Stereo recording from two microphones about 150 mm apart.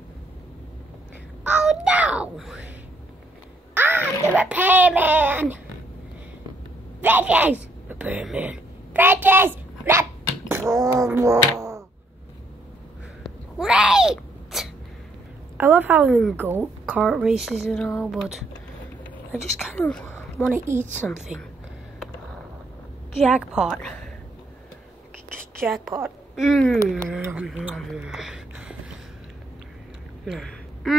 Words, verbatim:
Oh no! I'm the repairman! Bitches! Repairman! Bitches! Great! I love having go-kart races and all, but I just kind of want to eat something. Jackpot. Just jackpot. Mmm. Mm.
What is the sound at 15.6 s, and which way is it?
Speech, 10° right (ahead or behind).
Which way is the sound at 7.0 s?
10° right (ahead or behind).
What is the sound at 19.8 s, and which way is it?
Speech, 10° left (ahead or behind).